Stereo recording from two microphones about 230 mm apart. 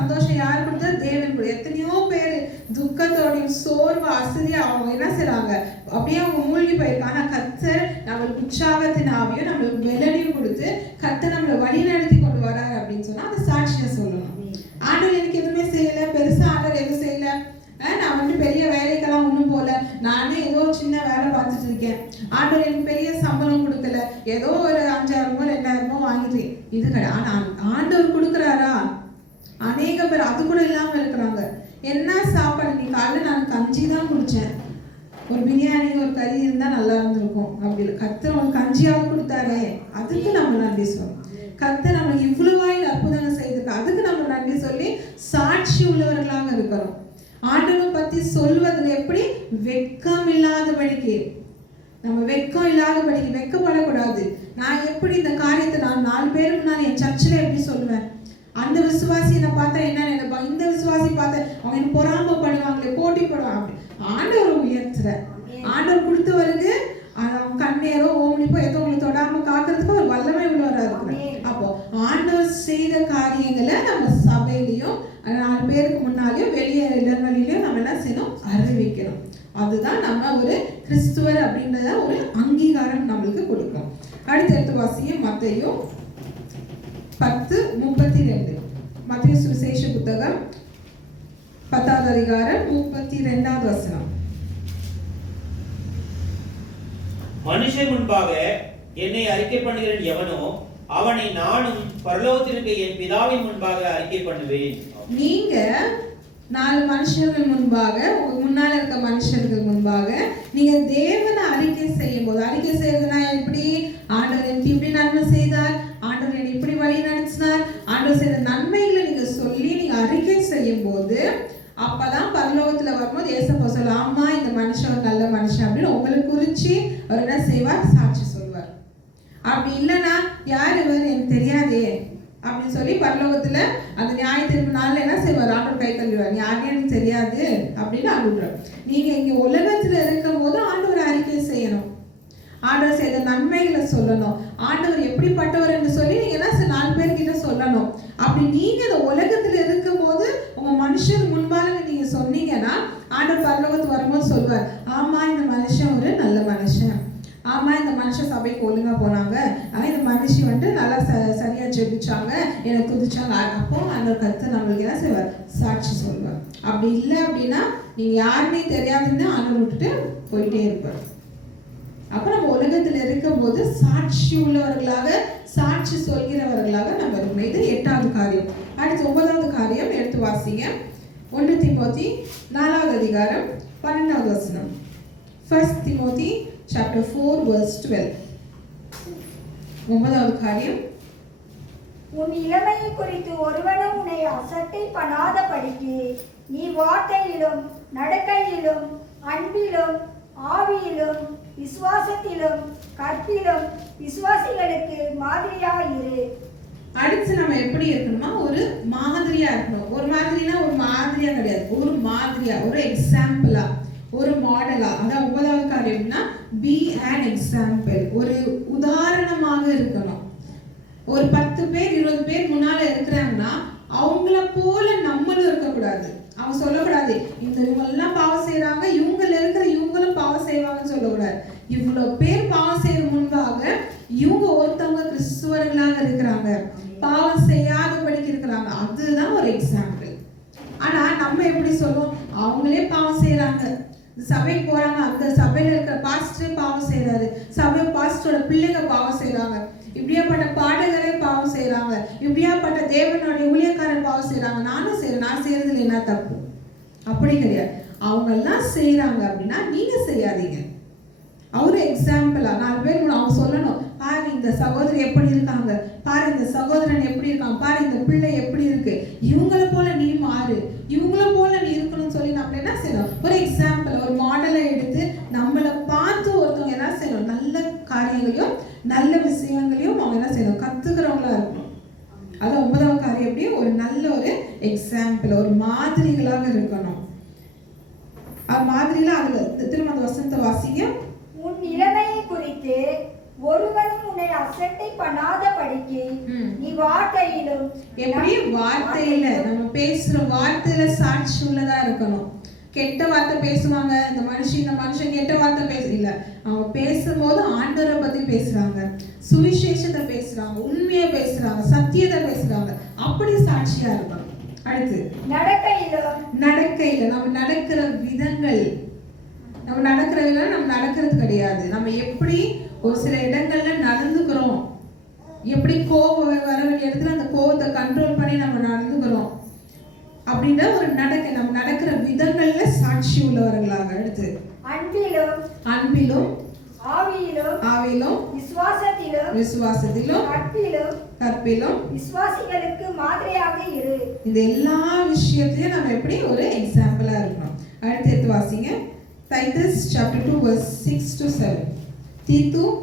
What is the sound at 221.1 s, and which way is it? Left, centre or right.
A woman's voice, left.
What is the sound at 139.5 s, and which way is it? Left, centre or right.
A woman's voice, left.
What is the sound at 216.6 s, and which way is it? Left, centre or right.
A woman's voice, left.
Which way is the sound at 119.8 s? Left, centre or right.
Left.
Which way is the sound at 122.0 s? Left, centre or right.
Left.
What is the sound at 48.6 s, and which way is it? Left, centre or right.
A woman's voice, left.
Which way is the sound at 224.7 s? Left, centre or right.
Left.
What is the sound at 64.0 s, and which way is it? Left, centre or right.
A woman's voice, left.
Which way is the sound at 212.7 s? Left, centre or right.
Left.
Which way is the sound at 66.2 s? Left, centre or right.
Left.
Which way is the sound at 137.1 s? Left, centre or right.
Left.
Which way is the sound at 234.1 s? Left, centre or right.
Left.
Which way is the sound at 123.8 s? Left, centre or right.
Left.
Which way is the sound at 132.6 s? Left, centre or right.
Left.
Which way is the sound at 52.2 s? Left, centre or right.
Left.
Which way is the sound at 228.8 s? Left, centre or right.
Left.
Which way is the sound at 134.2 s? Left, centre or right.
Left.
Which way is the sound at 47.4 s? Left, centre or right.
Left.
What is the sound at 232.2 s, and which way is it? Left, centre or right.
Music, left.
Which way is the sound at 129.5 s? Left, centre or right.
Left.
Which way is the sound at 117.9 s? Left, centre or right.
Left.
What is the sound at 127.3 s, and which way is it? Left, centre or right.
A woman's voice, left.